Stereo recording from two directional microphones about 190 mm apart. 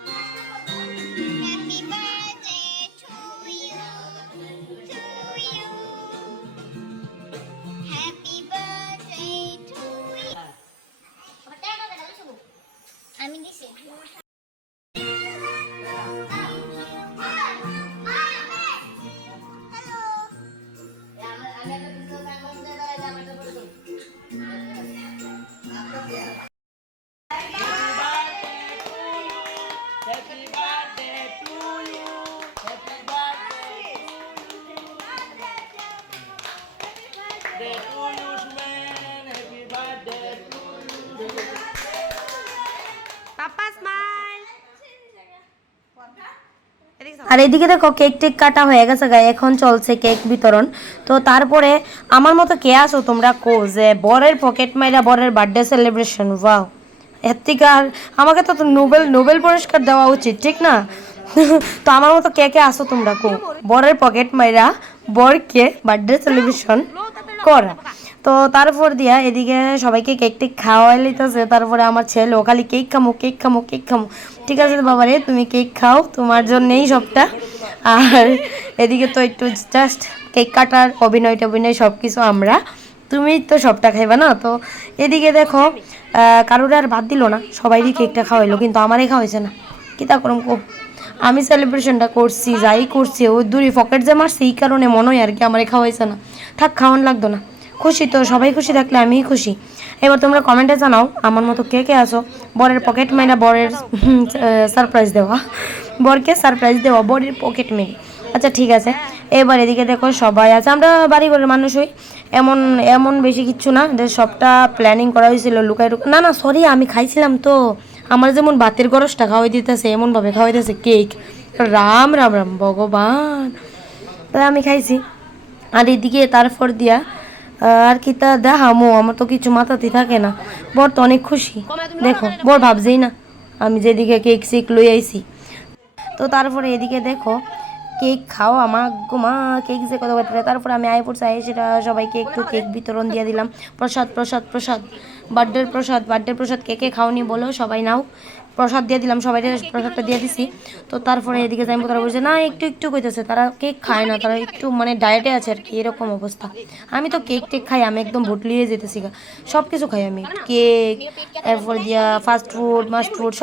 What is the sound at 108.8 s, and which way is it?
A woman's voice, 15° left (ahead or behind).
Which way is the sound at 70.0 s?
10° right (ahead or behind).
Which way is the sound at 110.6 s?
5° left (ahead or behind).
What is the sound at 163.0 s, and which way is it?
Speech, 15° left (ahead or behind).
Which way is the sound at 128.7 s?
Centre (ahead or behind).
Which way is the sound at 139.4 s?
10° left (ahead or behind).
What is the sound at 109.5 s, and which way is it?
A woman's voice, 10° right (ahead or behind).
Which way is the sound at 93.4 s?
Centre (ahead or behind).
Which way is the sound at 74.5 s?
10° right (ahead or behind).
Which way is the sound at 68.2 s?
10° right (ahead or behind).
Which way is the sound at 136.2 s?
5° right (ahead or behind).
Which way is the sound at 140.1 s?
10° right (ahead or behind).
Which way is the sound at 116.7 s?
10° right (ahead or behind).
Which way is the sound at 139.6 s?
10° right (ahead or behind).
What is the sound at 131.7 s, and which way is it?
A man's voice, 10° left (ahead or behind).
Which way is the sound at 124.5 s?
10° right (ahead or behind).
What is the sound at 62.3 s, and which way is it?
A woman's voice, 5° right (ahead or behind).